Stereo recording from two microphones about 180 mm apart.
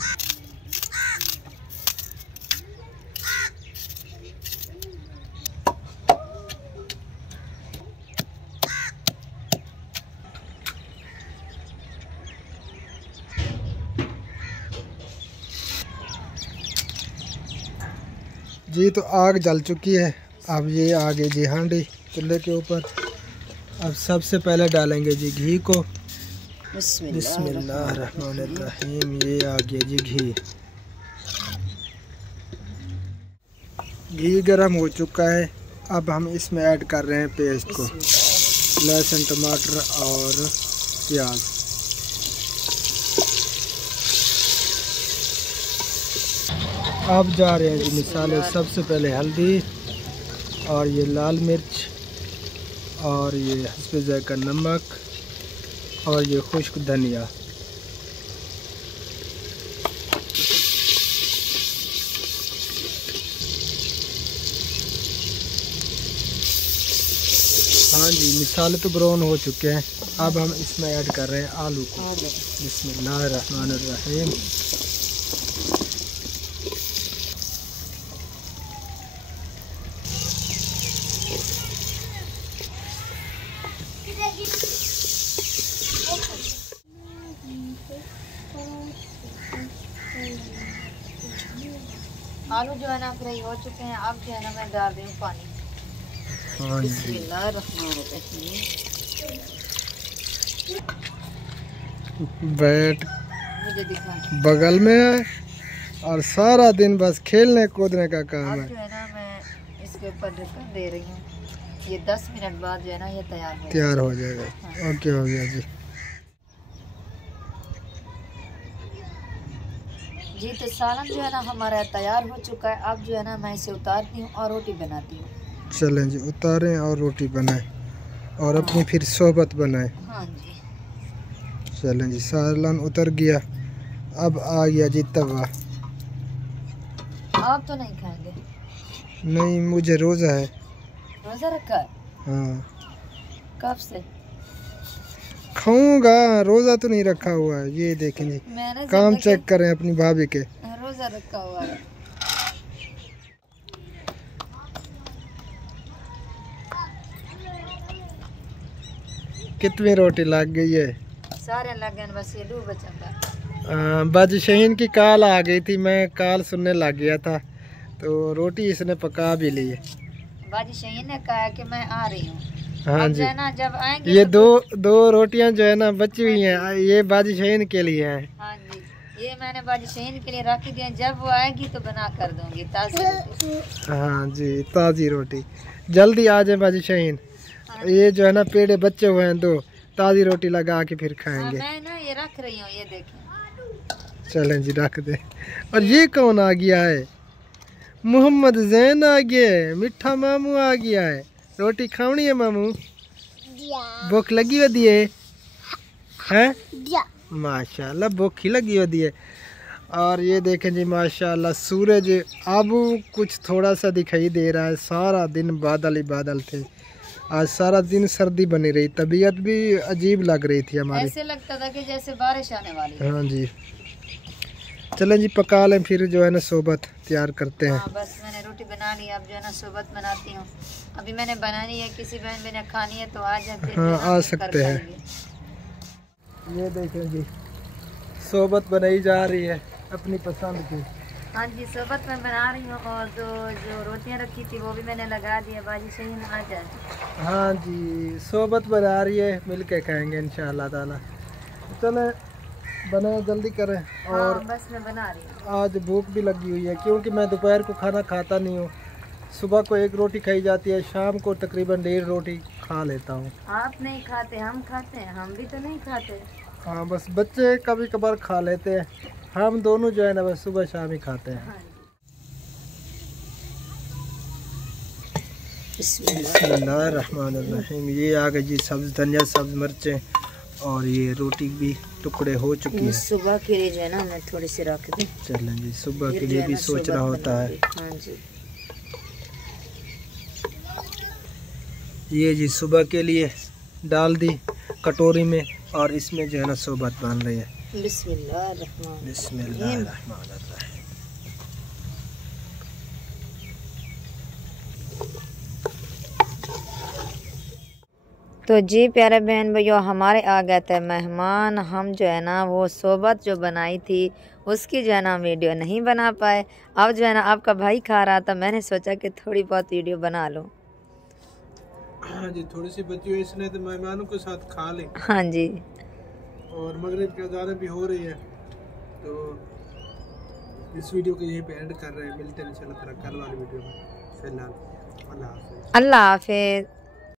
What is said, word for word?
जी तो आग जल चुकी है। अब ये आगे जी हांडी चूल्हे के ऊपर। अब सबसे पहले डालेंगे जी घी को। बिस्मिल्लाहिर्रहमानिर्रहीम। ये आ गया जी घी। घी गर्म हो चुका है। अब हम इसमें ऐड कर रहे हैं पेस्ट को, लहसुन, टमाटर और प्याज। अब जा रहे हैं जी मिसाले। सबसे पहले हल्दी और ये लाल मिर्च और ये हस्बे ज़ायक़ा नमक और ये खुश्क धनिया। हाँ जी मिसाले तो ब्राउन हो चुके हैं। अब हम इसमें ऐड कर रहे हैं आलू को। बिस्मिल्लाहिर्रहमानिर्रहीम। आलू जो है ना फ्राई हो चुके हैं। अब जो है ना मैं डाल रही हूँ पानी। बैठ मुझे दिखा बगल में है और सारा दिन बस खेलने कूदने का काम है। जो है ना मैं इसके ऊपर ढक्कन दे रही हूँ। ये दस मिनट बाद जो है ना ये तैयार हो तैयार हो जाएगा। हाँ। ओके हो गया जी। जी तो सालन जो है ना हमारा तैयार हो चुका है। अब जो है ना मैं इसे उतारती हूँ और रोटी बनाती हूँ। चलें जी उतारें और रोटी बनाएं और हाँ। अपनी फिर सोबत बनाएं। हाँ जी। चलें जी सालन उतर गया। अब आ गया जी तवा। आप तो नहीं खाएंगे? नहीं मुझे रोज़ा है। रोज़ा रखा है? हाँ। कब से? खाऊंगा, रोज़ा तो नहीं रखा हुआ है। ये देखें जी काम चेक करें अपनी भाभी के। रोज़ा रखा हुआ है। कितनी रोटी लग गई है? सारे लग गए बस ये दो बचा। बज शहीन की कॉल आ गई थी, मैं कॉल सुनने लग गया था तो रोटी इसने पका भी ली है। बाजी शहीन ने कहा कि मैं आ रही हूँ। हाँ जी ना जब आएंगे ये तो दो दो रोटियां जो है ना बची हुई हैं, ये बाजी शहीन के लिए हैं। हाँ जी। ये मैंने बाजी शहीन के लिए रख दिया, जब वो आएगी तो बना कर दूंगी ताजी रोटी। हाँ जी, ताजी रोटी जल्दी आ जाए बाजी शहीन। हाँ। ये जो है ना पेड़े बच्चे हुए हैं दो, ताजी रोटी लगा के फिर खाएंगे। हाँ, मैं ना ये रख रही हूँ, ये देखें। चलें जी रख दे। और ये कौन आ गया है? मोहम्मद जैन आ गया है, मिठा मामू आ गया है। रोटी खावनी है मामू? भूख लगी हुई है हैं? माशाल्लाह भूख ही लगी हुई है। और ये देखें जी माशाल्लाह सूरज अब कुछ थोड़ा सा दिखाई दे रहा है। सारा दिन बादल ही बादल थे, आज सारा दिन सर्दी बनी रही, तबीयत भी अजीब लग रही थी हमारी, ऐसे लगता था कि जैसे बारिश आने वाली है। हाँ जी, चलें जी पका लें, फिर जो है ना सोबत तैयार करते हैं। हाँ, बस मैंने रोटी बना ली, अब जो है ना सोबत बनाती हूँ। अभी मैंने बनानी है, किसी बहन मैंने खानी है तो आ जाते हैं। हाँ, आ सकते हैं। ये देखें जी सोबत बनाई जा रही है अपनी पसंद की। हाँ जी, सोबत मैं बना रही हूँ, और जो जो रोटियाँ रखी थी वो भी मैंने लगा दी है। बाजी शहीन आ जाए। हाँ जी, सोबत बना रही है, मिल के खाएँगे इंशाअल्लाह ताला। चले बना जल्दी करें। और हाँ, बस मैं बना रही हूँ। आज भूख भी लगी हुई है, क्योंकि मैं दोपहर को खाना खाता नहीं हूँ। सुबह को एक रोटी खाई जाती है, शाम को तकरीबन डेढ़ रोटी खा लेता हूँ। आप नहीं खाते, हम खाते हैं। हम भी तो नहीं खाते। हाँ, बस बच्चे कभी कभार खा लेते हैं, हम दोनों जो है ना बस सुबह शाम ही खाते हैं। हाँ। बिस्मिल्लाहिर्रहमानिर्रहीम। ये आ गई जी सब्ज़ धनिया, सब्ज़ मिर्चें, और ये रोटी भी टुकड़े हो चुकी है। सुबह के लिए जो है ना मैं थोड़ी सी रख दूं। चलें जी, सुबह के लिए भी सोचना होता है। हाँ जी, ये जी सुबह के लिए डाल दी कटोरी में, और इसमें जो है ना सोबत बन रही है। बिस्मिल्लाह बिस्मिल्लाह। तो जी प्यारे बहन भैया, हमारे आ गए थे मेहमान। हम जो है ना वो सोबत जो बनाई थी उसकी जो है ना वीडियो नहीं बना पाए। अब जो है ना आपका भाई खा रहा था, मैंने सोचा कि थोड़ी बहुत वीडियो बना लो। हाँ जी, थोड़ी सी बची हुई इसने तो मेहमानों के साथ खा ली। हाँ जी, और मगरिब की अज़ान भी हो रही है, तो इस वीडियो को यहीं पे एंड कर रहे हैं। मिलते हैं इंशाल्लाह कल वाली वीडियो में। फिलहाल अल्लाह हाफ़िज़। अल्लाह हाफ़िज़।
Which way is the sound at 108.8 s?
15° left (ahead or behind).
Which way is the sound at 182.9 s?
30° right (ahead or behind).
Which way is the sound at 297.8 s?
35° right (ahead or behind).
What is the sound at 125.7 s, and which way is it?
A woman's voice, 5° right (ahead or behind).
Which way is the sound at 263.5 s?
10° left (ahead or behind).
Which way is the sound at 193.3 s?
45° left (ahead or behind).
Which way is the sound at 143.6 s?
10° right (ahead or behind).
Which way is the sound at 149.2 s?
5° right (ahead or behind).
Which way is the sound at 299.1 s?
Centre (ahead or behind).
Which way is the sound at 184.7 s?
15° right (ahead or behind).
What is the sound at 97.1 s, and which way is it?
Speech, 20° left (ahead or behind).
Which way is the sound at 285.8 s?
Centre (ahead or behind).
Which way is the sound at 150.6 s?
20° right (ahead or behind).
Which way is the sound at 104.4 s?
5° right (ahead or behind).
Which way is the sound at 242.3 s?
10° left (ahead or behind).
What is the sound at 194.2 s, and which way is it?
Speech, centre (ahead or behind).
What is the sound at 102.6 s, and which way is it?
Speech, 5° right (ahead or behind).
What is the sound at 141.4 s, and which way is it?
Speech, 15° right (ahead or behind).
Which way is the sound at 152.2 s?
15° right (ahead or behind).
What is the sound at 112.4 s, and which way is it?
Speech, 5° left (ahead or behind).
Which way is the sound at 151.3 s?
20° right (ahead or behind).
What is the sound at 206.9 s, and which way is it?
A child's voice, centre (ahead or behind).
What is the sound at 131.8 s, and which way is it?
A woman's voice, 5° right (ahead or behind).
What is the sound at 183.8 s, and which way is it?
Speech, 5° right (ahead or behind).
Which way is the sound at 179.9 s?
Centre (ahead or behind).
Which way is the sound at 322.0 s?
Centre (ahead or behind).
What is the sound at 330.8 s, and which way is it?
A woman's voice, centre (ahead or behind).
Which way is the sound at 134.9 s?
5° right (ahead or behind).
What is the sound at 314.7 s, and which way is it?
A woman's voice, centre (ahead or behind).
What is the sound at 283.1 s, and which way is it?
Speech, 50° right (ahead or behind).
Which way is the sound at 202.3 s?
Centre (ahead or behind).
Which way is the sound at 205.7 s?
Centre (ahead or behind).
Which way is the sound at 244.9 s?
10° left (ahead or behind).